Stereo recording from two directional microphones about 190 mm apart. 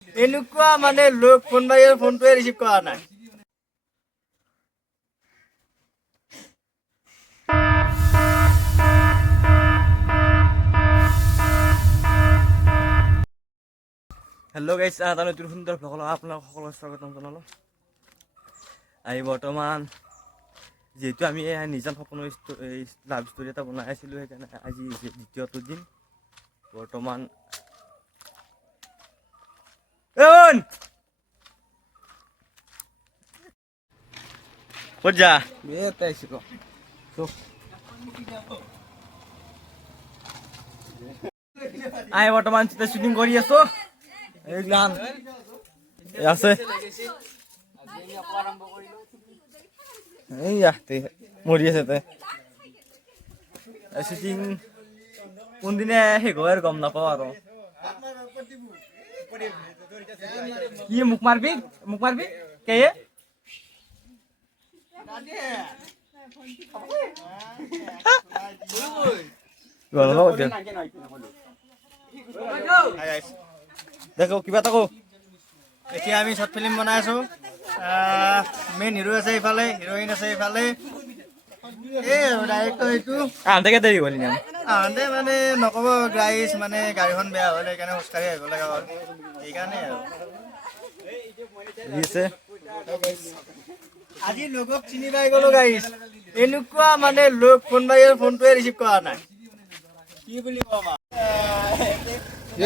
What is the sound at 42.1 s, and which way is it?
A man's voice, 5° right (ahead or behind).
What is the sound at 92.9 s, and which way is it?
Speech, centre (ahead or behind).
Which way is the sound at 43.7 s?
60° right (ahead or behind).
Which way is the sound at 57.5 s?
60° right (ahead or behind).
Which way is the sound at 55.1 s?
55° right (ahead or behind).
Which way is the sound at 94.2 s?
40° left (ahead or behind).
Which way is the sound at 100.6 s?
30° right (ahead or behind).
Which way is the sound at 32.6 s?
5° right (ahead or behind).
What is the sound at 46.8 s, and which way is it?
A man's voice, 10° right (ahead or behind).